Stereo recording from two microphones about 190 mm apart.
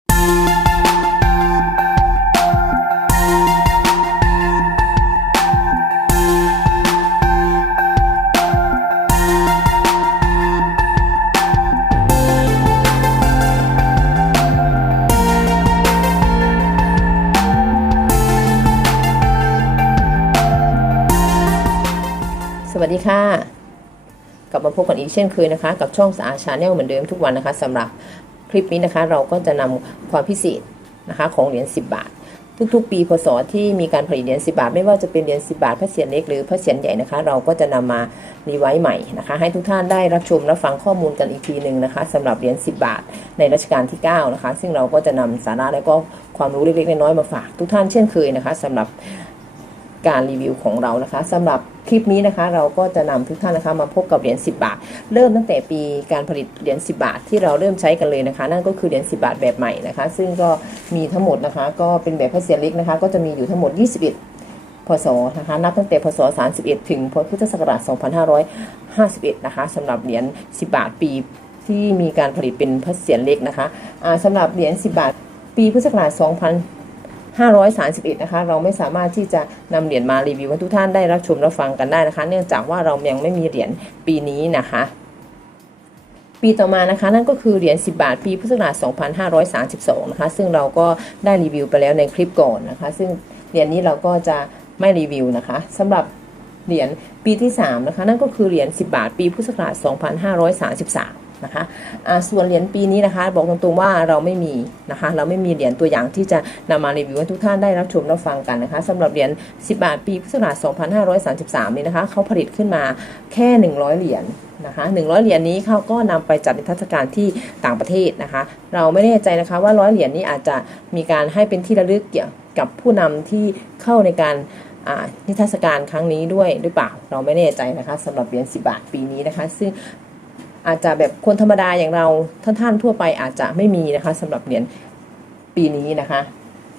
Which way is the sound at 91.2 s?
Centre (ahead or behind).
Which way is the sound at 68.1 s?
5° right (ahead or behind).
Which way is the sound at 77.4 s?
Centre (ahead or behind).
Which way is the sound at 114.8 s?
5° left (ahead or behind).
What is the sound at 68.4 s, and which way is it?
A woman's voice, 10° right (ahead or behind).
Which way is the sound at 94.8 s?
Centre (ahead or behind).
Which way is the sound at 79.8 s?
Centre (ahead or behind).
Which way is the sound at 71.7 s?
10° left (ahead or behind).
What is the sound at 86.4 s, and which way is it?
A woman's voice, 15° left (ahead or behind).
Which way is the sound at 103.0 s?
Centre (ahead or behind).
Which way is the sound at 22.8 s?
5° right (ahead or behind).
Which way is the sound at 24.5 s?
5° right (ahead or behind).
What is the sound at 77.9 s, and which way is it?
A woman's voice, 10° left (ahead or behind).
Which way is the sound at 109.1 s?
Centre (ahead or behind).